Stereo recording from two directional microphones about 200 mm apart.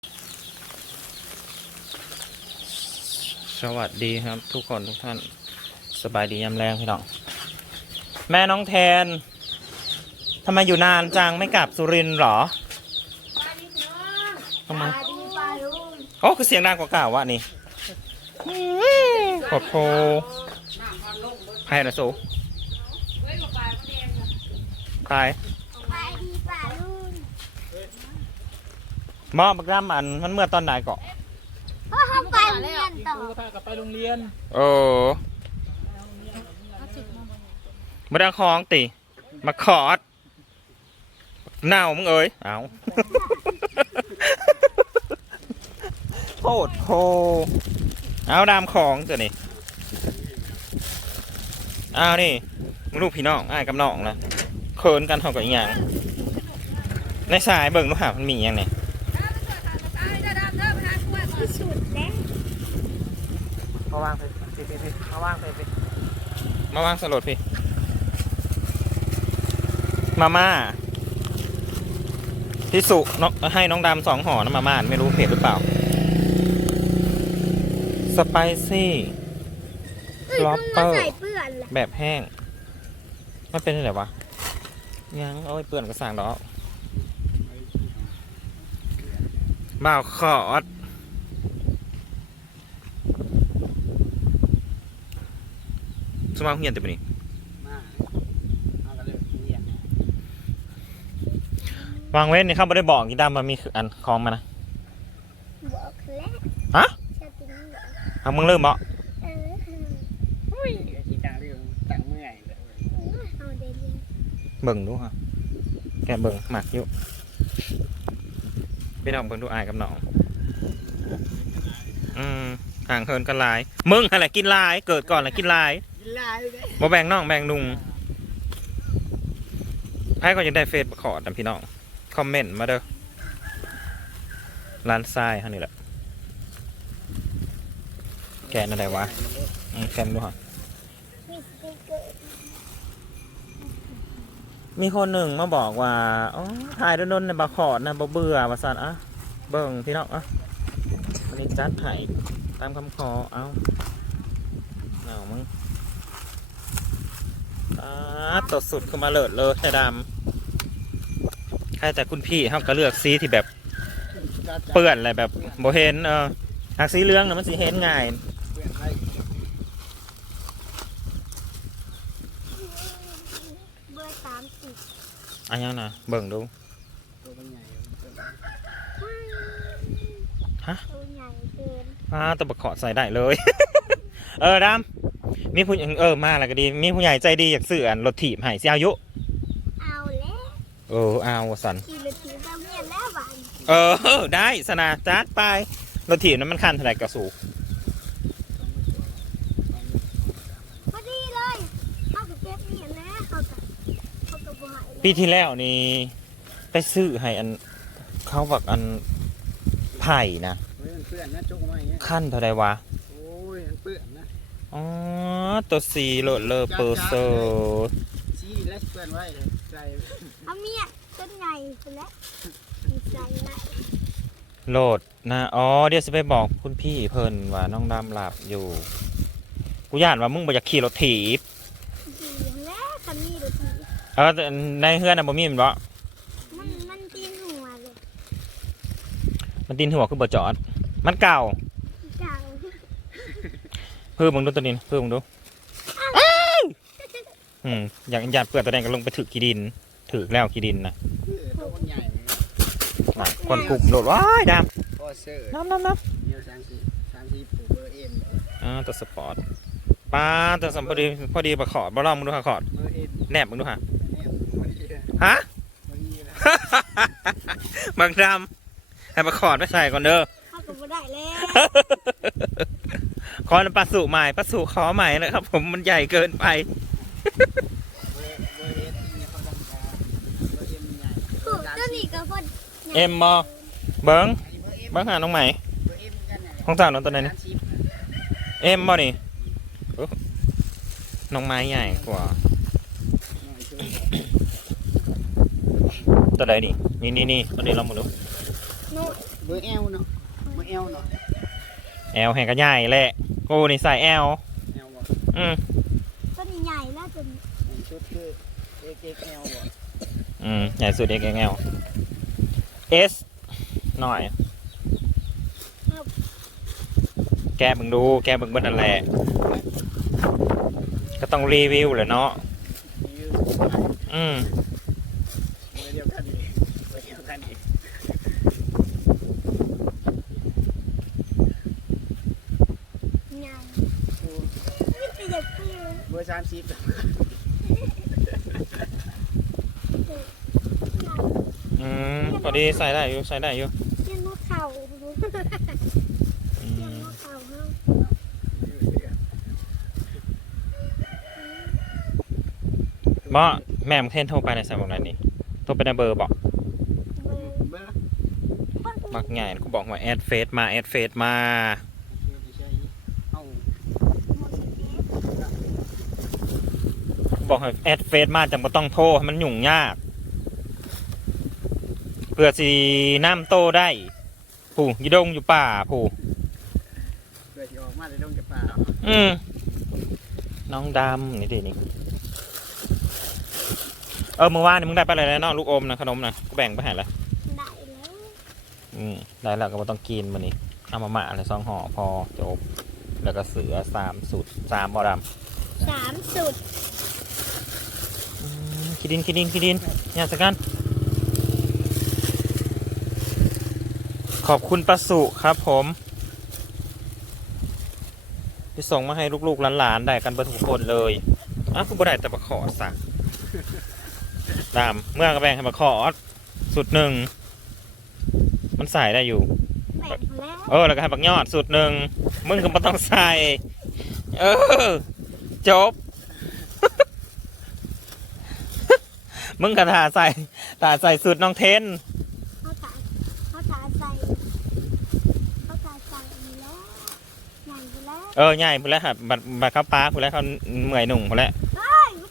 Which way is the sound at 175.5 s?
Centre (ahead or behind).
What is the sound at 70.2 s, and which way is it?
A woman's voice, 5° right (ahead or behind).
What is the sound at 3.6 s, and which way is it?
Speech, 5° left (ahead or behind).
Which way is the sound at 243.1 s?
Centre (ahead or behind).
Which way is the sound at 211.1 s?
Centre (ahead or behind).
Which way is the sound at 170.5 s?
15° right (ahead or behind).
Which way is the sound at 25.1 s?
10° right (ahead or behind).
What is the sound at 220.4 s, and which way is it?
Speech, 5° right (ahead or behind).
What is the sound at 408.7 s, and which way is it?
Speech, 5° right (ahead or behind).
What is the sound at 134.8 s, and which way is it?
Speech, 5° right (ahead or behind).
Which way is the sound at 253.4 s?
15° right (ahead or behind).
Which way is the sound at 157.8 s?
25° left (ahead or behind).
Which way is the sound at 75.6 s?
50° right (ahead or behind).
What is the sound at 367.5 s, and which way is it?
Speech, 5° right (ahead or behind).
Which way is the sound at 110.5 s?
5° left (ahead or behind).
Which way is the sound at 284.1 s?
5° left (ahead or behind).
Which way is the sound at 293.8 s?
35° right (ahead or behind).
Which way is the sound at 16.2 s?
5° left (ahead or behind).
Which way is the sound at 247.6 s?
Centre (ahead or behind).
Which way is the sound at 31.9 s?
10° left (ahead or behind).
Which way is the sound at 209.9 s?
15° right (ahead or behind).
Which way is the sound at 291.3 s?
Centre (ahead or behind).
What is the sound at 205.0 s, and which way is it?
Speech, 20° left (ahead or behind).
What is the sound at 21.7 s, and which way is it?
Speech, centre (ahead or behind).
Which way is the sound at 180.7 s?
Centre (ahead or behind).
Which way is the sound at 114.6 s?
15° right (ahead or behind).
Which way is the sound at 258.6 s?
Centre (ahead or behind).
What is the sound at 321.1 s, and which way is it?
Speech, centre (ahead or behind).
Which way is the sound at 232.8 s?
5° right (ahead or behind).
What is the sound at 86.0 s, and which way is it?
Speech, 5° right (ahead or behind).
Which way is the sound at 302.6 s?
5° right (ahead or behind).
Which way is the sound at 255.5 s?
15° right (ahead or behind).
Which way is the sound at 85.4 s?
30° right (ahead or behind).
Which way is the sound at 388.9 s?
Centre (ahead or behind).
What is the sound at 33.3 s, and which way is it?
A man's voice, 50° right (ahead or behind).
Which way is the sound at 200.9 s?
Centre (ahead or behind).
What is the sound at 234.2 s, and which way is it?
Speech, 5° right (ahead or behind).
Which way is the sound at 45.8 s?
15° right (ahead or behind).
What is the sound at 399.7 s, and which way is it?
Speech, 5° right (ahead or behind).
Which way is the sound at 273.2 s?
5° right (ahead or behind).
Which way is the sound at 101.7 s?
Centre (ahead or behind).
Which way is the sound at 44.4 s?
20° right (ahead or behind).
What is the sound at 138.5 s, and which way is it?
Speech, 5° right (ahead or behind).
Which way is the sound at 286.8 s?
10° right (ahead or behind).